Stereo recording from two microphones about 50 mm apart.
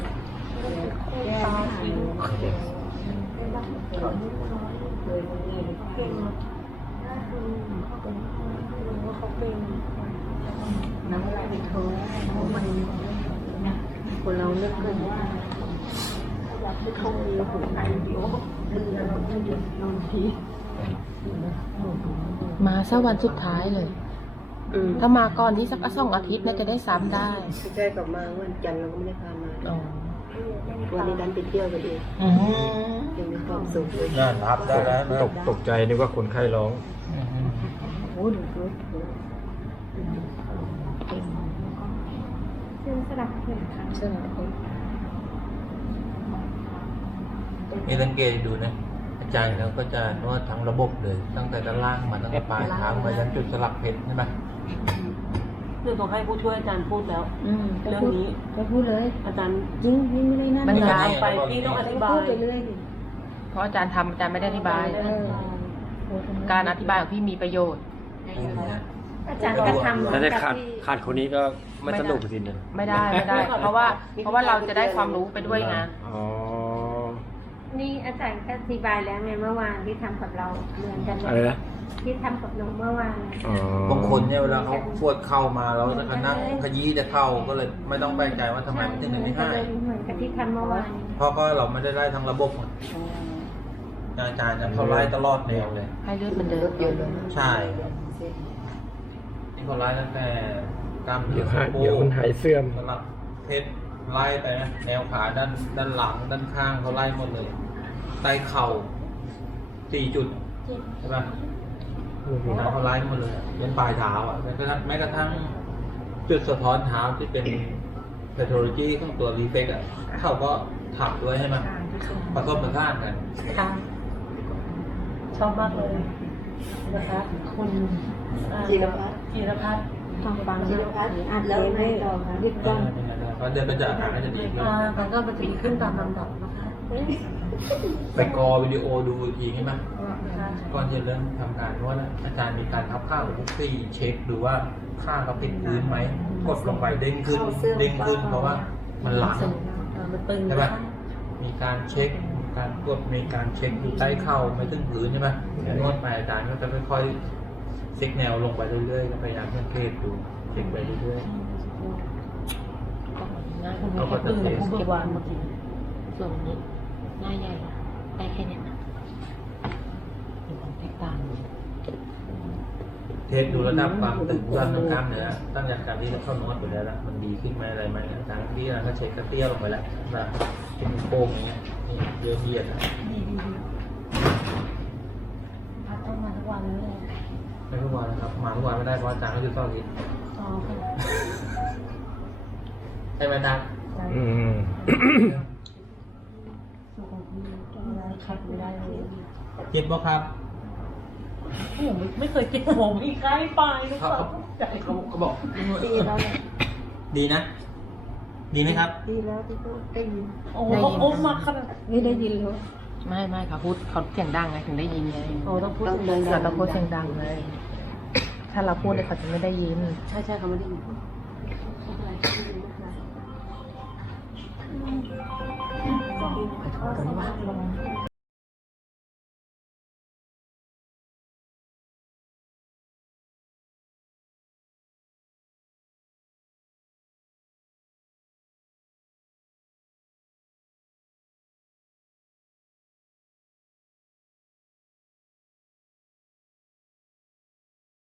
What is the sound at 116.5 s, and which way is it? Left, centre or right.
A man's voice, right.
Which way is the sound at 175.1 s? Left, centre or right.
Right.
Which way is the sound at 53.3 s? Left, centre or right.
Right.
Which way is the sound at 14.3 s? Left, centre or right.
Right.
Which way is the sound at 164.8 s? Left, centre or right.
Right.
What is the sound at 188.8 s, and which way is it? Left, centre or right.
A man's voice, right.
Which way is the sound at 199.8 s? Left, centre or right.
Right.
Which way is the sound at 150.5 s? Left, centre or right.
Right.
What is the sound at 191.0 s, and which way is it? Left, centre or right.
Music, right.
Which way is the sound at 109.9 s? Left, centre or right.
Right.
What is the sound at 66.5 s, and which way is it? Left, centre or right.
Speech, centre.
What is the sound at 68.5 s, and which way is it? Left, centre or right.
A man's voice, right.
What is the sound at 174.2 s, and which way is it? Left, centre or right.
A man's voice, right.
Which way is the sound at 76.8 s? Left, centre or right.
Left.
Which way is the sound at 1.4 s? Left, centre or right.
Right.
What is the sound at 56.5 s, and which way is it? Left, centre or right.
Speech, right.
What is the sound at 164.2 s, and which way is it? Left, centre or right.
A man's voice, right.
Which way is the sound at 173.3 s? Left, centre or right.
Right.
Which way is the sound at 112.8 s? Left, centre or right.
Right.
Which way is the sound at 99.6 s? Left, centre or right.
Right.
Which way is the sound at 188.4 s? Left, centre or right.
Right.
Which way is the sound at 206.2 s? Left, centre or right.
Right.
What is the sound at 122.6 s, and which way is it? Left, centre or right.
A man's voice, right.